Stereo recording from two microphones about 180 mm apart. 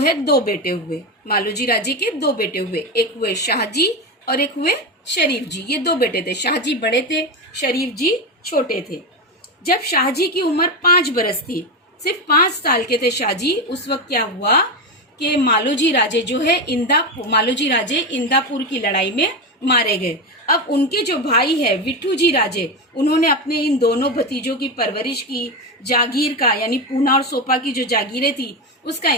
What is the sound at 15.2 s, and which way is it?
A woman's voice, 75° left (ahead or behind).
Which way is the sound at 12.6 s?
60° left (ahead or behind).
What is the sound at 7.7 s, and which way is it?
A woman's voice, 55° left (ahead or behind).